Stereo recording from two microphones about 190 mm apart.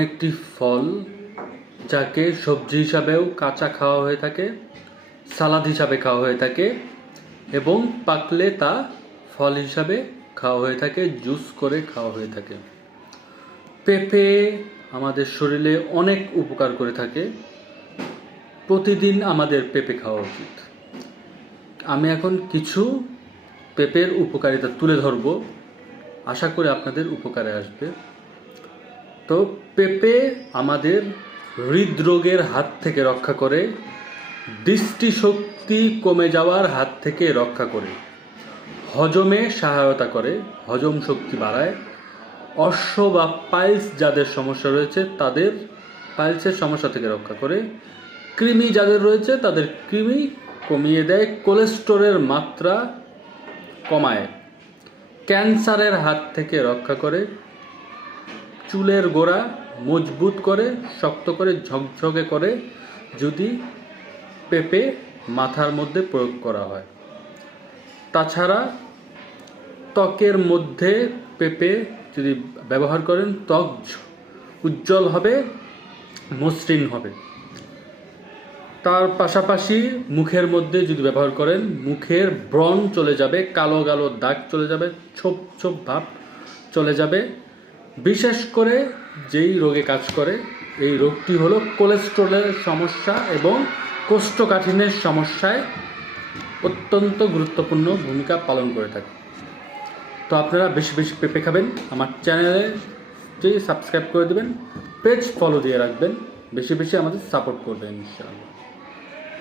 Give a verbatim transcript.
একটি ফল যাকে সবজি হিসাবেও কাঁচা খাওয়া হয়ে থাকে, সালাদ হিসাবে খাওয়া হয়ে থাকে এবং পাকলে তা ফল হিসাবে খাওয়া হয়ে থাকে, জুস করে খাওয়া হয়ে থাকে। পেঁপে আমাদের শরীরে অনেক উপকার করে থাকে। প্রতিদিন আমাদের পেঁপে খাওয়া উচিত। আমি এখন কিছু পেঁপের উপকারিতা তুলে ধরব, আশা করি আপনাদের উপকারে আসবে। তো পেঁপে আমাদের হৃদরোগের হাত থেকে রক্ষা করে, দৃষ্টিশক্তি কমে যাওয়ার হাত থেকে রক্ষা করে, হজমে সহায়তা করে, হজম শক্তি বাড়ায়, অশ্ব বা পাইলস যাদের সমস্যা রয়েছে তাদের পাইলসের সমস্যা থেকে রক্ষা করে, কৃমি যাদের রয়েছে তাদের কৃমি কমিয়ে দেয়, কোলেস্টেরলের মাত্রা কমায়, ক্যান্সারের হাত থেকে রক্ষা করে, চুলের গোড়া মজবুত করে, শক্ত করে, ঝকঝকে করে যদি পেঁপে মাথার মধ্যে প্রয়োগ করা হয়। তাছাড়া ত্বকের মধ্যে পেঁপে যদি ব্যবহার করেন ত্বক উজ্জ্বল হবে, মসৃণ হবে। তার পাশাপাশি মুখের মধ্যে যদি ব্যবহার করেন মুখের ব্রণ চলে যাবে, কালো কালো দাগ চলে যাবে, ছোপ ছোপ ভাব চলে যাবে। বিশেষ করে যেই রোগে কাজ করে এই রোগটি হলো কোলেস্টেরলের সমস্যা এবং কোষ্ঠকাঠিন্যের সমস্যায় অত্যন্ত গুরুত্বপূর্ণ ভূমিকা পালন করে থাকে। তো আপনারা বেশি বেশি পেঁপে খাবেন। আমার চ্যানেলে সাবস্ক্রাইব করে দেবেন, পেজ ফলো দিয়ে রাখবেন, বেশি বেশি আমাদের সাপোর্ট করবেন ইনশাআল্লাহ।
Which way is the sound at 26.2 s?
20° left (ahead or behind).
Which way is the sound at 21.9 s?
20° left (ahead or behind).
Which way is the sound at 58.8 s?
20° left (ahead or behind).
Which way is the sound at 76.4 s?
25° left (ahead or behind).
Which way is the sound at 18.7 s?
20° left (ahead or behind).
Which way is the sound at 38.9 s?
25° left (ahead or behind).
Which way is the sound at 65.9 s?
20° left (ahead or behind).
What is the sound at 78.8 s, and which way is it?
Speech, 15° left (ahead or behind).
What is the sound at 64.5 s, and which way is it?
Speech, 20° left (ahead or behind).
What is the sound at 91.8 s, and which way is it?
Speech, 25° left (ahead or behind).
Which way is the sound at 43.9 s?
20° left (ahead or behind).